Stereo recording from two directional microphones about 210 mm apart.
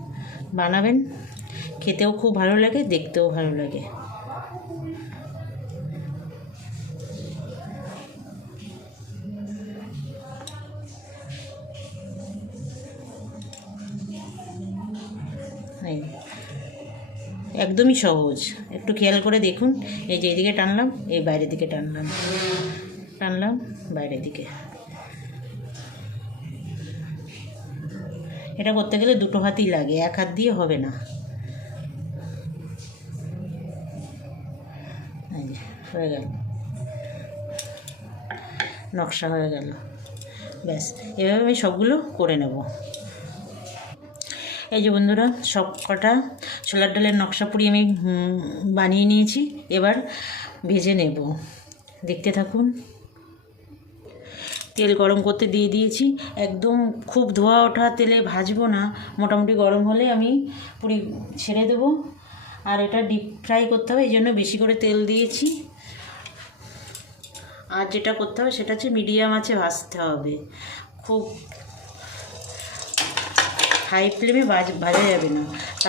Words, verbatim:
বানাবেন, খেতেও খুব ভালো লাগে, দেখতেও ভালো লাগে। একদমই সহজ, একটু খেয়াল করে দেখুন। এই যে এদিকে টানলাম, এই বাইরের দিকে টানলাম, টানলাম বাইরের দিকে। এটা করতে গেলে দুটো হাতই লাগে, এক হাত দিয়ে হবে না। হয়ে গেল, নকশা হয়ে গেল। ব্যাস, এভাবে আমি সবগুলো করে নেব। এই যে বন্ধুরা, সব কটা ছোলার ডালের নকশা পুরি আমি বানিয়ে নিয়েছি। এবার ভেজে নেব, দেখতে থাকুন। তেল গরম করতে দিয়ে দিয়েছি। একদম খুব ধোয়া ওঠা তেলে ভাজবো না, মোটামুটি গরম হলে আমি পুরি ছেড়ে দেবো। আর এটা ডিপ ফ্রাই করতে হবে, এই জন্য বেশি করে তেল দিয়েছি। আর যেটা করতে হবে সেটা হচ্ছে মিডিয়াম আঁচে ভাজতে হবে, খুব হাই ফ্লেমে ভাজা যাবে না।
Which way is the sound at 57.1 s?
55° left (ahead or behind).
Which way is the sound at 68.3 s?
55° left (ahead or behind).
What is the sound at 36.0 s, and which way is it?
Speech, 40° left (ahead or behind).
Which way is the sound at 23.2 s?
45° left (ahead or behind).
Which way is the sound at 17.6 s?
45° left (ahead or behind).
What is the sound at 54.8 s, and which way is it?
Speech, 55° left (ahead or behind).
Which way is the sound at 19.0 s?
40° left (ahead or behind).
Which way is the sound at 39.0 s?
45° left (ahead or behind).